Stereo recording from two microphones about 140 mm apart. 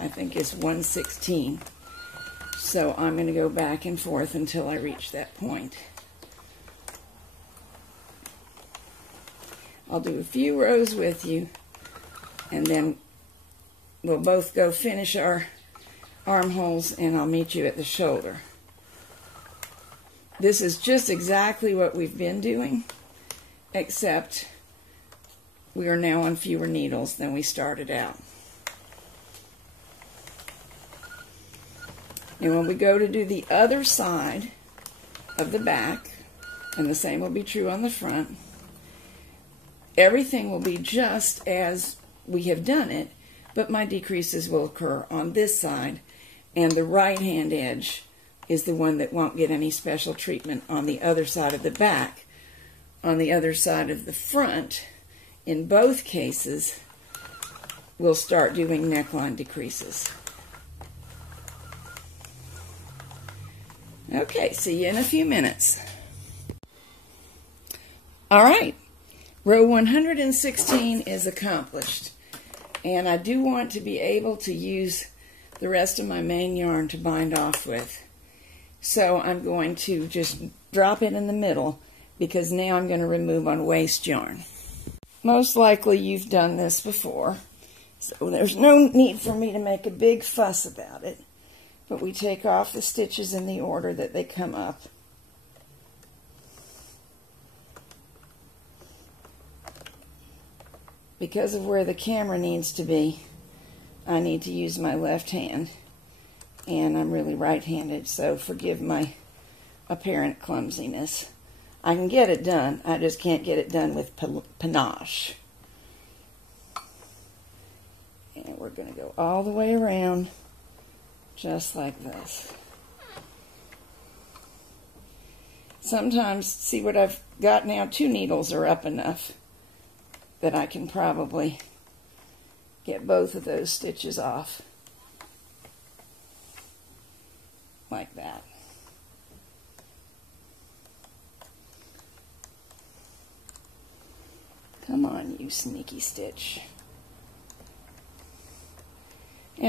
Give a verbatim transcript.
I think is one sixteen. So I'm going to go back and forth until I reach that point. I'll do a few rows with you, and then we'll both go finish our armholes, and I'll meet you at the shoulder. This is just exactly what we've been doing, except we are now on fewer needles than we started out. And when we go to do the other side of the back, and the same will be true on the front, everything will be just as we have done it, but my decreases will occur on this side, and the right hand edge is the one that won't get any special treatment on the other side of the back. On the other side of the front, in both cases, we'll start doing neckline decreases. Okay, see you in a few minutes. All right, row one hundred sixteen is accomplished, and I do want to be able to use the rest of my main yarn to bind off with. So I'm going to just drop it in the middle, because now I'm going to remove on waste yarn. Most likely you've done this before, so there's no need for me to make a big fuss about it. But we take off the stitches in the order that they come up. Because of where the camera needs to be, I need to use my left hand, and I'm really right-handed, so forgive my apparent clumsiness. I can get it done, I just can't get it done with panache. And we're going to go all the way around, just like this. Sometimes, see what I've got now, two needles are up enough that I can probably get both of those stitches off. Like that. Come on, you sneaky stitch.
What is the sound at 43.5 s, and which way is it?
Speech, 65° left (ahead or behind).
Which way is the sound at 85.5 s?
55° left (ahead or behind).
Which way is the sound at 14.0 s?
70° left (ahead or behind).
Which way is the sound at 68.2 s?
50° left (ahead or behind).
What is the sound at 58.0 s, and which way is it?
Speech, 55° left (ahead or behind).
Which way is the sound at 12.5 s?
60° left (ahead or behind).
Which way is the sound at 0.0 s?
60° left (ahead or behind).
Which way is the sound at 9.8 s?
60° left (ahead or behind).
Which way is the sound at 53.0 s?
80° left.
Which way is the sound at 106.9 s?
40° left (ahead or behind).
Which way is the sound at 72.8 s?
65° left (ahead or behind).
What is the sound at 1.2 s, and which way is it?
Speech, 60° left (ahead or behind).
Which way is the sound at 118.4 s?
45° left (ahead or behind).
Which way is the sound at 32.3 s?
65° left (ahead or behind).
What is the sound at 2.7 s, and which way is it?
Speech, 50° left (ahead or behind).